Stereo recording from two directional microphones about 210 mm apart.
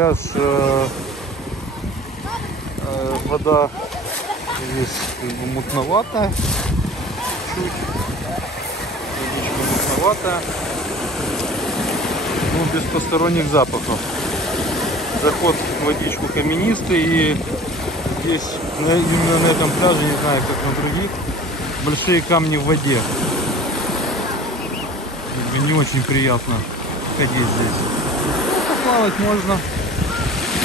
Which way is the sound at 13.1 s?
10° left (ahead or behind).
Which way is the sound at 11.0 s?
Centre (ahead or behind).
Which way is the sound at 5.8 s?
20° left (ahead or behind).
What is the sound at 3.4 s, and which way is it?
Speech, 15° left (ahead or behind).